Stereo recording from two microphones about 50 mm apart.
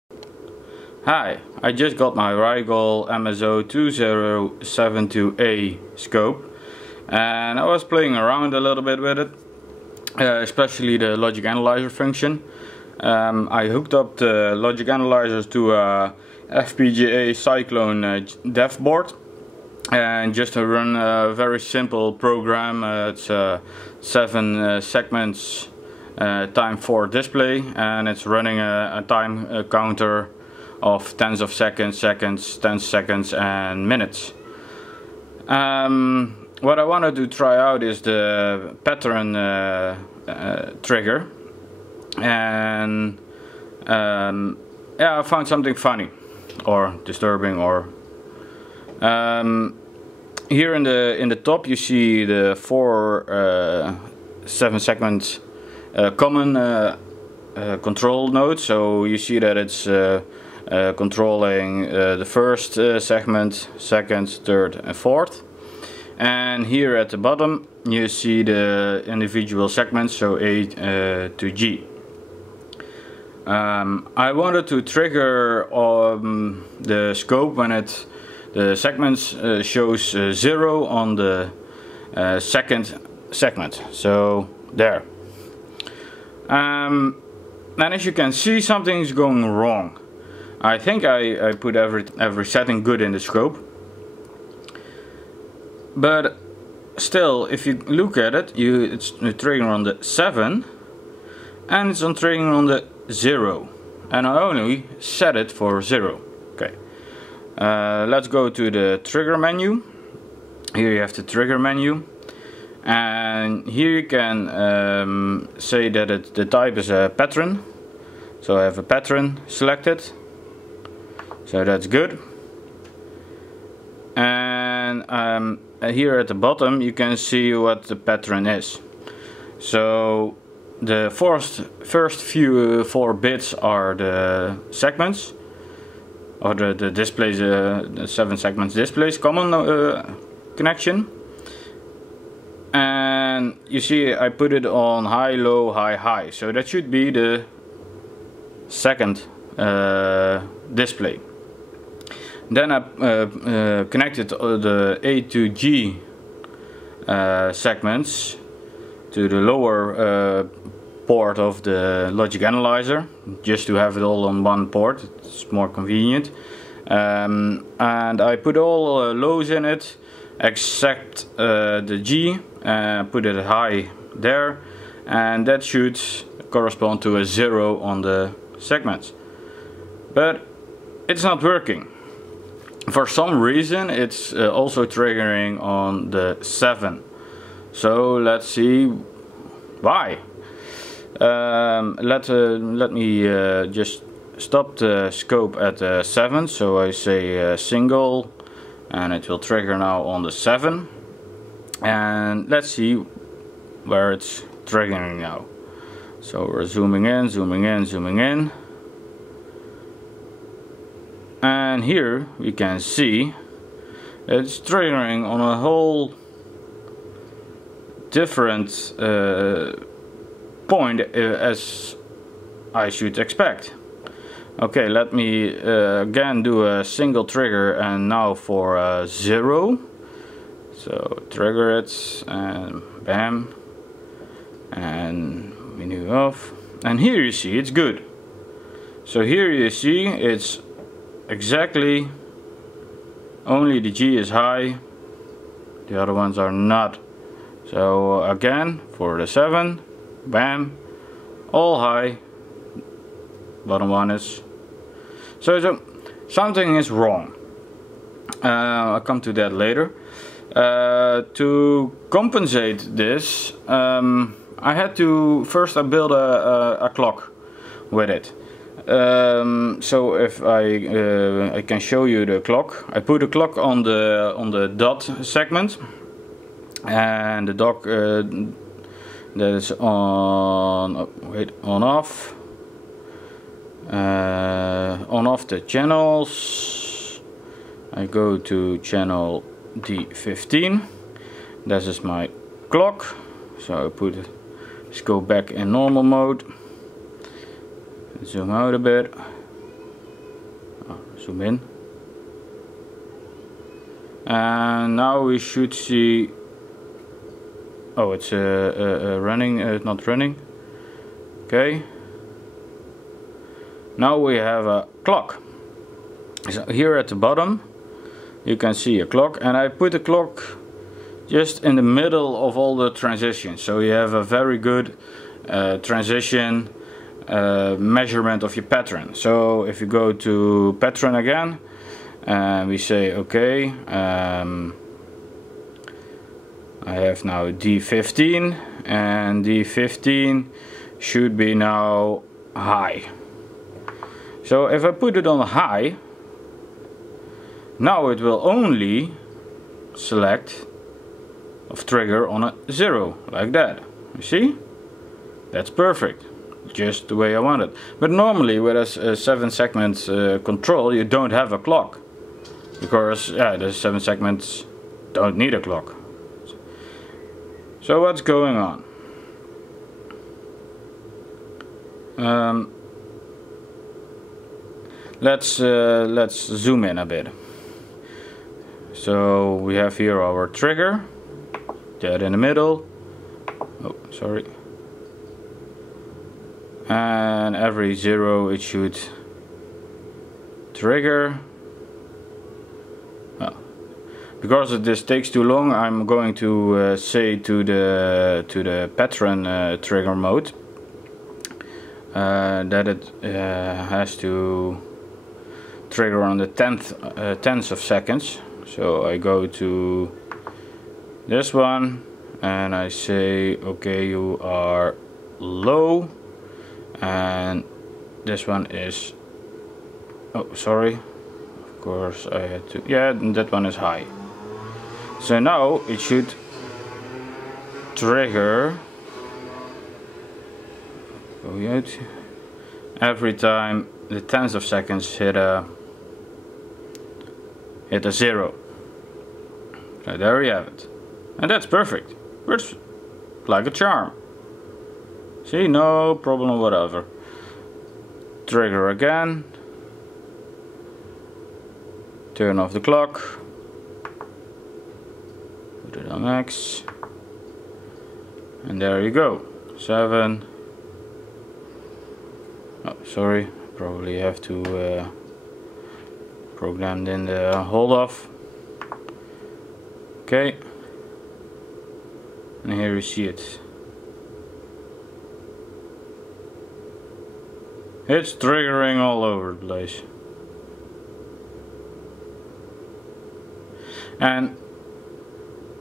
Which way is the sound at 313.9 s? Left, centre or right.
Left.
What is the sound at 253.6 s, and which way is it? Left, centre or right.
Speech, centre.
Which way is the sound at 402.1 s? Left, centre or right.
Left.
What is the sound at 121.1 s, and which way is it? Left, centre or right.
Speech, left.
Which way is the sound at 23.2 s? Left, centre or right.
Centre.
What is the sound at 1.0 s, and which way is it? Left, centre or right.
Speech, centre.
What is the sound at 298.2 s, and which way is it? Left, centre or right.
Speech, centre.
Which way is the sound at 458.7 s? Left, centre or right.
Centre.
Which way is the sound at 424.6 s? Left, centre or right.
Centre.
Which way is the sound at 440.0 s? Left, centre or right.
Centre.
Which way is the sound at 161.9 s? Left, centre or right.
Centre.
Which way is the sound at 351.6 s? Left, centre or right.
Centre.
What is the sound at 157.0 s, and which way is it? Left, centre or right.
Speech, centre.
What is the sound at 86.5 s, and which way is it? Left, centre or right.
Speech, left.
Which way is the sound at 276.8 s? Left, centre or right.
Left.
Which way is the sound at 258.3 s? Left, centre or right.
Centre.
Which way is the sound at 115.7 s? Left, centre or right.
Left.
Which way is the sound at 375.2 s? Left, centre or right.
Centre.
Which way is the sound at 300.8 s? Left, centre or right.
Centre.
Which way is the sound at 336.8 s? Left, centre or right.
Left.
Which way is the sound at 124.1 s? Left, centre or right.
Centre.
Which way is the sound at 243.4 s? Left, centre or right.
Centre.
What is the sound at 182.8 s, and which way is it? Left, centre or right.
Speech, centre.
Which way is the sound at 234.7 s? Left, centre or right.
Centre.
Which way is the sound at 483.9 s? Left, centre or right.
Centre.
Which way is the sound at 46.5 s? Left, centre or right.
Left.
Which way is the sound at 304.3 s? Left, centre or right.
Centre.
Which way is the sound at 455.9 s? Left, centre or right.
Centre.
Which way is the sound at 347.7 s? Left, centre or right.
Centre.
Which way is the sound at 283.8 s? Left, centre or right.
Left.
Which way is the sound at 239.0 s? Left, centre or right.
Centre.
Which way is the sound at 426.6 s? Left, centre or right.
Centre.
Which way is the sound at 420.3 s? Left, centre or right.
Centre.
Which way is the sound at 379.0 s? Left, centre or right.
Centre.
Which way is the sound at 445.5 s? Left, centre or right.
Centre.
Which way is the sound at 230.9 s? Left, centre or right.
Centre.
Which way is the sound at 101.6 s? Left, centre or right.
Centre.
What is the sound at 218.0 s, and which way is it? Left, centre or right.
Speech, centre.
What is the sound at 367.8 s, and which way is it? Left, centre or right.
Speech, centre.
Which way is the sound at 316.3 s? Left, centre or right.
Centre.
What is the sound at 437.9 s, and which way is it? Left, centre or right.
Speech, centre.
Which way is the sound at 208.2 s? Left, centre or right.
Centre.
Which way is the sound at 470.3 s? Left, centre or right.
Centre.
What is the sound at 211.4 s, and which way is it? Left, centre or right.
Speech, centre.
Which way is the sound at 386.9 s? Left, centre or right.
Centre.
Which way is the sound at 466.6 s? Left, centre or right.
Centre.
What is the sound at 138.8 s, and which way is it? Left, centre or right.
Speech, centre.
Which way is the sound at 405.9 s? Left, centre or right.
Left.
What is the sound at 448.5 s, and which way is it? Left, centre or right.
Speech, centre.